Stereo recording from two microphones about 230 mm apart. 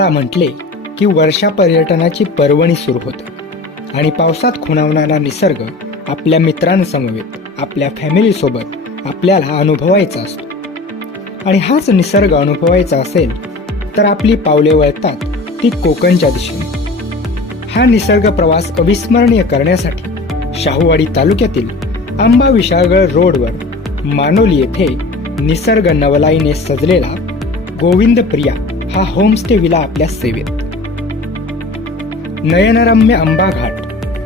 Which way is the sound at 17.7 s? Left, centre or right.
Left.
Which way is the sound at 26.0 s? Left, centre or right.
Left.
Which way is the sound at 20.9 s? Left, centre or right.
Left.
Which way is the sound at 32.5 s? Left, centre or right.
Left.